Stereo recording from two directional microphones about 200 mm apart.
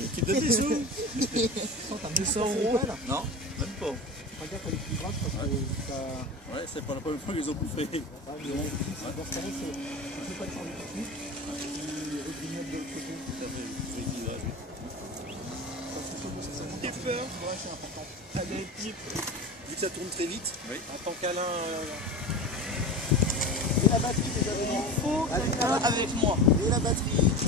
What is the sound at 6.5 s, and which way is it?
Speech, 25° left (ahead or behind).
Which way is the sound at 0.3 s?
45° right (ahead or behind).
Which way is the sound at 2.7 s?
10° right (ahead or behind).